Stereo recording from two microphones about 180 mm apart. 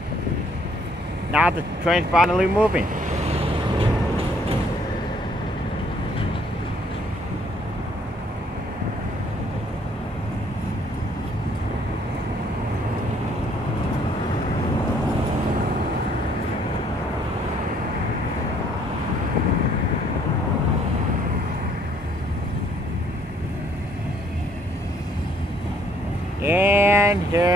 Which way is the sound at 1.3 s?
5° right (ahead or behind).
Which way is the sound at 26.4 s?
10° right (ahead or behind).